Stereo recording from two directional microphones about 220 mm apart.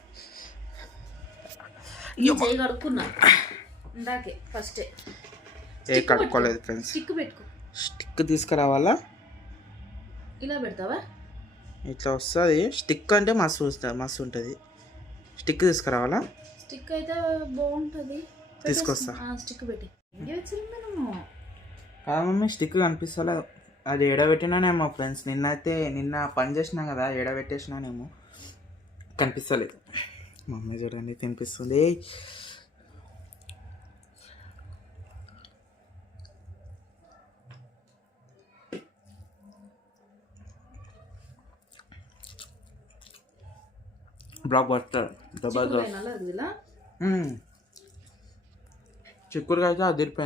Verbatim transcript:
చేయి కడుక్కున్నా ఇందాకే ఫస్ట్ చేయి కడుక్కోలేదు ఫ్రెండ్స్. స్టిక్ పెట్టుకో. స్టిక్ తీసుకురావాలా? ఇలా పెడతావా? ఇట్లా వస్తుంది. స్టిక్ అంటే మస్తు వస్తుంది, మస్తు ఉంటుంది. స్టిక్ తీసుకురావాలా? స్టిక్ అయితే బాగుంటుంది. తీసుకొస్తా. స్టిక్ పెట్టి మమ్మీ స్టిక్ కనిపిస్తలేదు. అది ఎడబెట్టినానేమో ఫ్రెండ్స్. నిన్నైతే నిన్న పని చేసినా కదా, ఎడబెట్టేసినానేమో కనిపిస్తలేదు. మమ్మీ చూడండి తినిపిస్తుంది. Block buster Jabardasth. చిక్కుడుగా అయితే అదిరిపోయింది.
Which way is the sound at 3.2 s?
20° left (ahead or behind).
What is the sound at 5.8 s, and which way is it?
Speech, 20° left (ahead or behind).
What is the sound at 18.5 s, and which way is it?
Speech, 20° left (ahead or behind).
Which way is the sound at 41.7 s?
20° left (ahead or behind).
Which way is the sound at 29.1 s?
20° left (ahead or behind).